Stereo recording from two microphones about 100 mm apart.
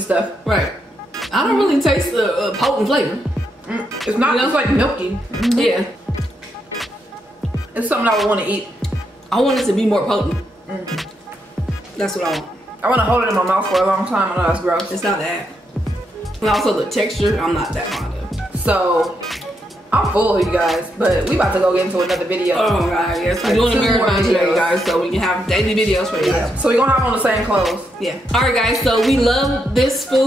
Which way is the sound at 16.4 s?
Centre (ahead or behind).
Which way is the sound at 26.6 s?
10° right (ahead or behind).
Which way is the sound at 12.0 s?
5° left (ahead or behind).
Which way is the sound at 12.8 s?
15° right (ahead or behind).